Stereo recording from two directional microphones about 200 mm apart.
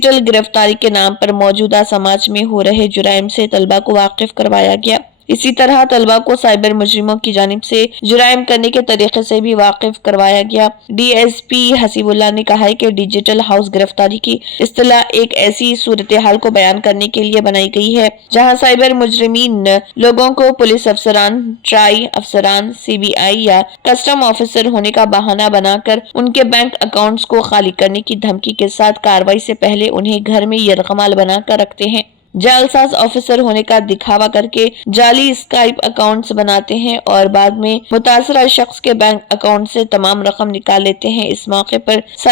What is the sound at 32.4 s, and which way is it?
Speech, 40° left (ahead or behind).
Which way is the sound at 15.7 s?
40° left (ahead or behind).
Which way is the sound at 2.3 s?
45° left (ahead or behind).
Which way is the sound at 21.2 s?
35° left (ahead or behind).